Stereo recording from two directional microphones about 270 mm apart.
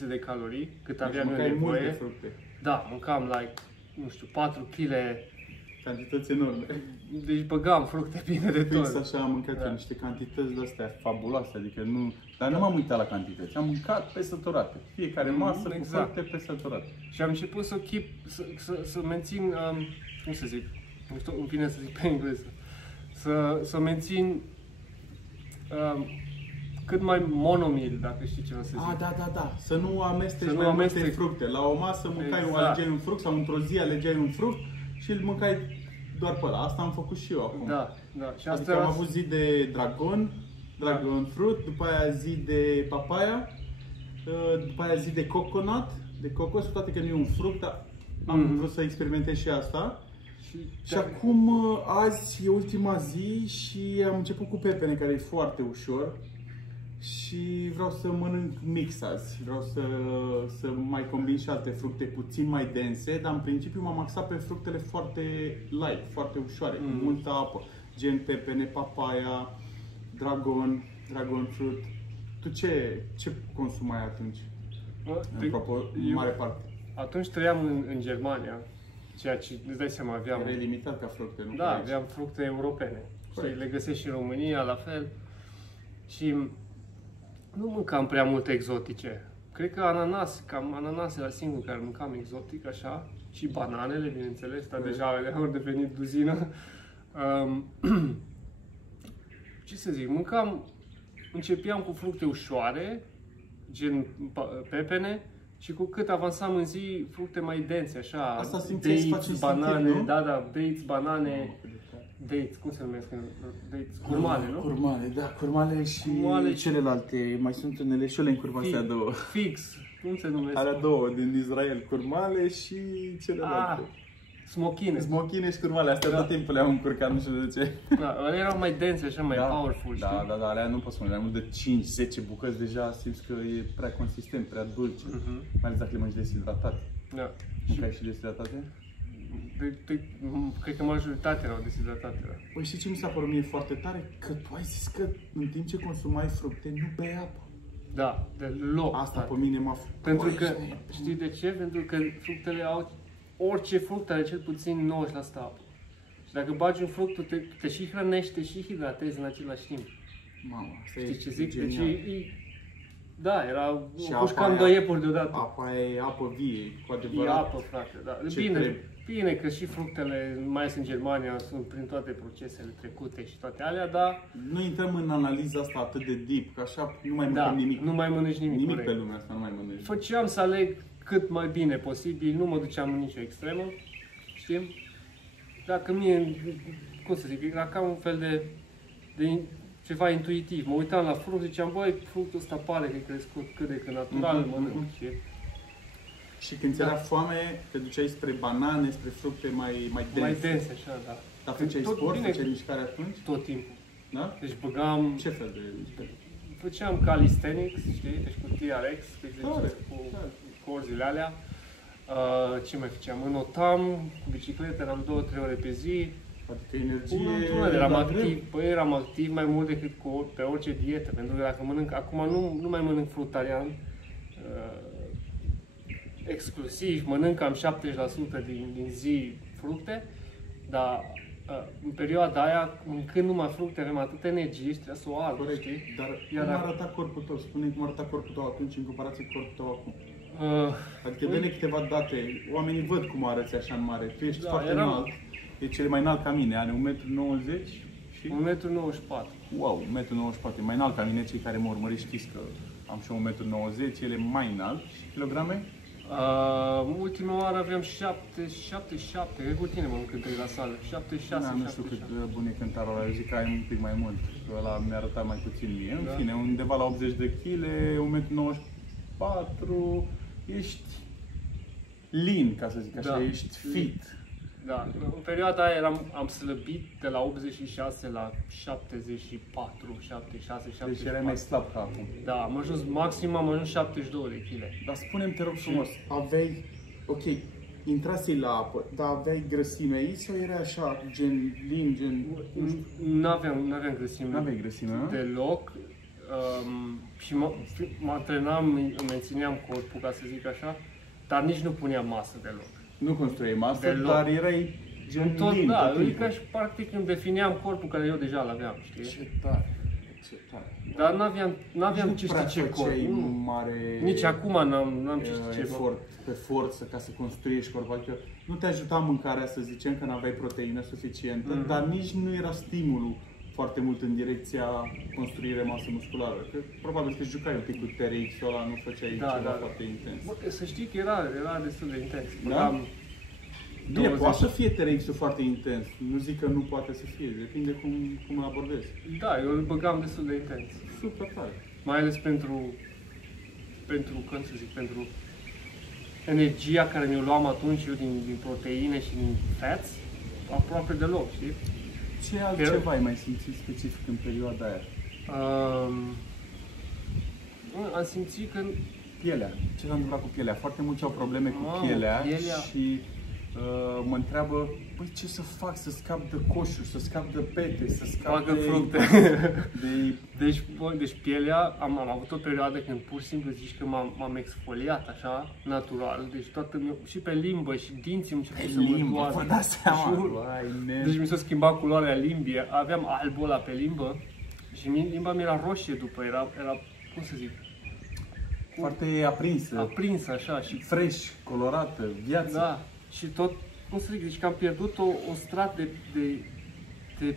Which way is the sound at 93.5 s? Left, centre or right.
Centre.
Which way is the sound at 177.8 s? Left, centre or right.
Centre.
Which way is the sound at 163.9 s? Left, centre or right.
Centre.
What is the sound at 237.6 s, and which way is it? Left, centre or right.
A man's voice, centre.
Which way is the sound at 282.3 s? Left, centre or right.
Centre.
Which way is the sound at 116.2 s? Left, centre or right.
Centre.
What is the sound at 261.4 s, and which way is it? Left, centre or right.
A man's voice, centre.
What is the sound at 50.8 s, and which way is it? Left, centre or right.
Speech, centre.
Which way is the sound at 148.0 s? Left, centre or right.
Centre.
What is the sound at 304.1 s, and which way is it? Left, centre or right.
Speech, centre.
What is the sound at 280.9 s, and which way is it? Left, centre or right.
Speech, centre.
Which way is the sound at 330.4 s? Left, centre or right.
Centre.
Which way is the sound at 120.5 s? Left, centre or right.
Centre.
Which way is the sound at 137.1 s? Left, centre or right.
Centre.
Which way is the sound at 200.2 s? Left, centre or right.
Centre.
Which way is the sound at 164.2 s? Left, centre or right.
Centre.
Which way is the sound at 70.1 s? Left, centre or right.
Centre.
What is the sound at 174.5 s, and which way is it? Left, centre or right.
A man's voice, centre.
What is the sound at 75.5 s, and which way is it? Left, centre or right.
Speech, centre.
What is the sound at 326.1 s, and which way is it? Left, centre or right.
Speech, centre.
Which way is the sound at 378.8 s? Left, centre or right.
Centre.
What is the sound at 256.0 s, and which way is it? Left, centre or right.
Speech, centre.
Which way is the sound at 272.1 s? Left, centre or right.
Centre.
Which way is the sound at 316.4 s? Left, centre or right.
Centre.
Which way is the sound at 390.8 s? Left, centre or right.
Centre.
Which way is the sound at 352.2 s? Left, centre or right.
Centre.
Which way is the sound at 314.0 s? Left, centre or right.
Centre.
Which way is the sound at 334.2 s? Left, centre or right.
Centre.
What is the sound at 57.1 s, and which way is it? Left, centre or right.
Speech, centre.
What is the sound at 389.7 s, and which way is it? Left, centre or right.
A man's voice, centre.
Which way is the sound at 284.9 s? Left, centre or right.
Centre.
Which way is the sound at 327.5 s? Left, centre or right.
Centre.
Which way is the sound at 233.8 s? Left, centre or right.
Centre.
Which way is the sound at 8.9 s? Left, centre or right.
Centre.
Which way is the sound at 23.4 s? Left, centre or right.
Centre.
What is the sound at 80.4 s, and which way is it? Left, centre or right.
Speech, centre.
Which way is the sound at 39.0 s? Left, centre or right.
Centre.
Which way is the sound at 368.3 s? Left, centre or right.
Centre.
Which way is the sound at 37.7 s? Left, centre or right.
Centre.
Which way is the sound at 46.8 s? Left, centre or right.
Centre.